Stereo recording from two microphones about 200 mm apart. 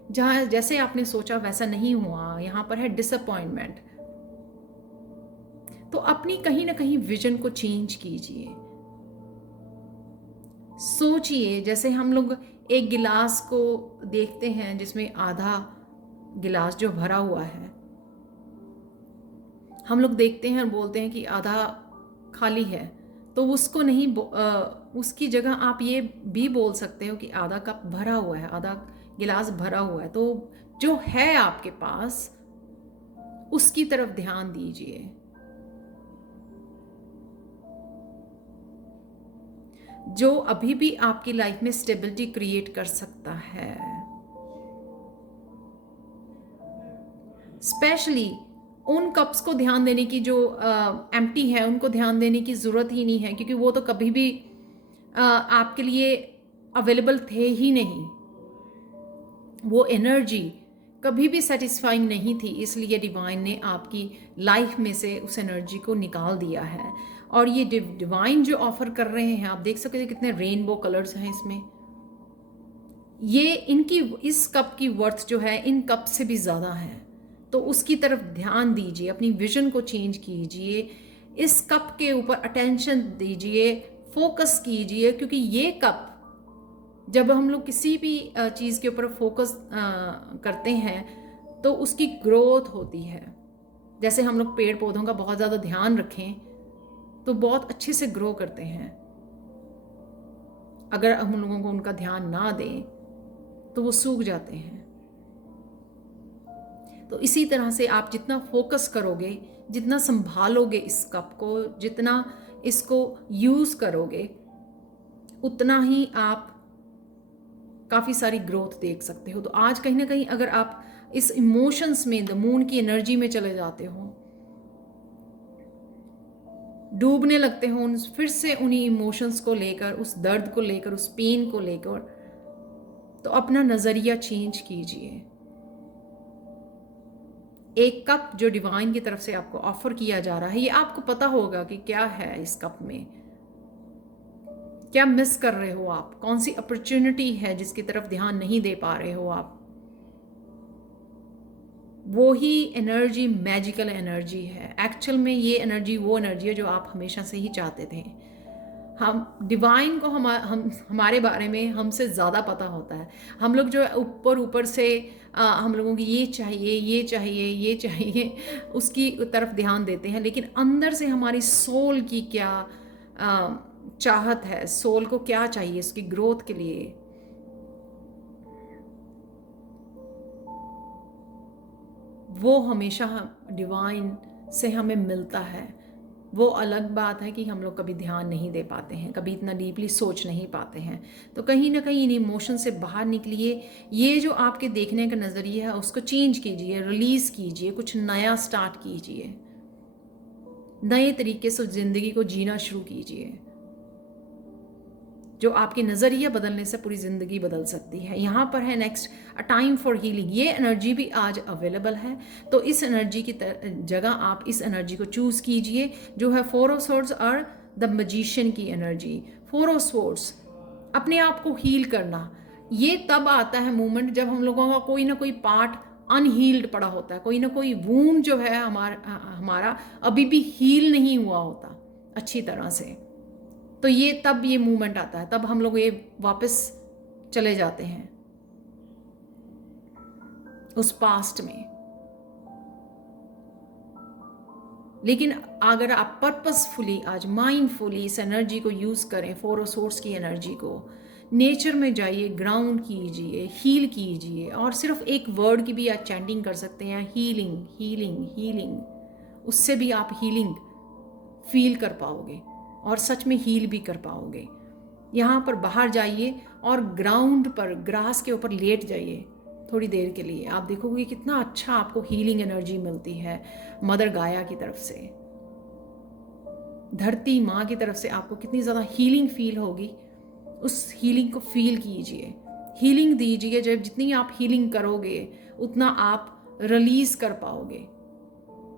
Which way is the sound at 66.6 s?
55° right (ahead or behind).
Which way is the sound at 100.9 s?
55° right (ahead or behind).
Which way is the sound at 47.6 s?
55° right (ahead or behind).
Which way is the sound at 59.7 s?
50° right (ahead or behind).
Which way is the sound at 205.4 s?
55° right (ahead or behind).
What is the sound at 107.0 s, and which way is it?
A woman's voice, 55° right (ahead or behind).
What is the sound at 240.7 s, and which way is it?
A woman's voice, 55° right (ahead or behind).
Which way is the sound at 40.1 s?
60° right (ahead or behind).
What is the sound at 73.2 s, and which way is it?
A woman's voice, 55° right (ahead or behind).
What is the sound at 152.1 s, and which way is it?
A woman's voice, 55° right (ahead or behind).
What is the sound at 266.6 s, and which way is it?
A woman's voice, 50° right (ahead or behind).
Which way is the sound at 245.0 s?
55° right (ahead or behind).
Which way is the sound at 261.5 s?
50° right (ahead or behind).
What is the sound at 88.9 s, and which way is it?
A woman's voice, 55° right (ahead or behind).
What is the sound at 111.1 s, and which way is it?
A woman's voice, 55° right (ahead or behind).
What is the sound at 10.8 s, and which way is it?
A woman's voice, 60° right (ahead or behind).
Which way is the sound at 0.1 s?
50° right (ahead or behind).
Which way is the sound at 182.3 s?
55° right (ahead or behind).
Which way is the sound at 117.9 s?
55° right (ahead or behind).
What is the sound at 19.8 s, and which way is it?
A woman's voice, 60° right (ahead or behind).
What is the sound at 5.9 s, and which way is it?
A woman's voice, 55° right (ahead or behind).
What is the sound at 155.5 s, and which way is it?
A woman's voice, 55° right (ahead or behind).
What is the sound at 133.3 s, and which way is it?
Speech, 55° right (ahead or behind).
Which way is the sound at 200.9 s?
55° right (ahead or behind).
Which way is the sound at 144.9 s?
55° right (ahead or behind).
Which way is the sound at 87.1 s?
55° right (ahead or behind).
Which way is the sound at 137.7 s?
55° right (ahead or behind).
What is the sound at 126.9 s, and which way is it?
A woman's voice, 55° right (ahead or behind).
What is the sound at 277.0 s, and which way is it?
A woman's voice, 50° right (ahead or behind).